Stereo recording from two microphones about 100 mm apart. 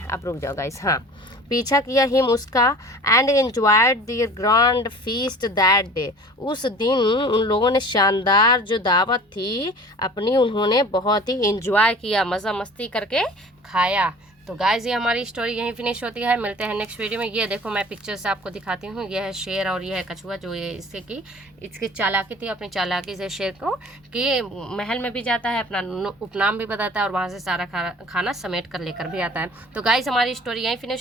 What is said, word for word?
आप रुक जाओ गाइस, हाँ, पीछा किया हिम उसका and enjoyed there grand feast that day. उस दिन उन लोगों ने शानदार जो दावत थी अपनी उन्होंने बहुत ही एंजॉय किया, मज़ा मस्ती करके खाया। तो गाइस ये हमारी स्टोरी यहीं फिनिश होती है, मिलते हैं नेक्स्ट वीडियो में। ये देखो मैं पिक्चर से आपको दिखाती हूँ, ये है शेर और ये है कछुआ जो ये इससे की इसकी चालाकी थी, अपनी चालाकी से शेर को कि महल में भी जाता है, अपना उपनाम भी बताता है और वहाँ से सारा खाना खाना समेट कर लेकर भी आता है। तो गाइस हमारी स्टोरी यहीं फिनिश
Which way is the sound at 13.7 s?
10° right (ahead or behind).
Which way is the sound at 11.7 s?
10° left (ahead or behind).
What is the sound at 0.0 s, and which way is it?
A woman's voice, 30° left (ahead or behind).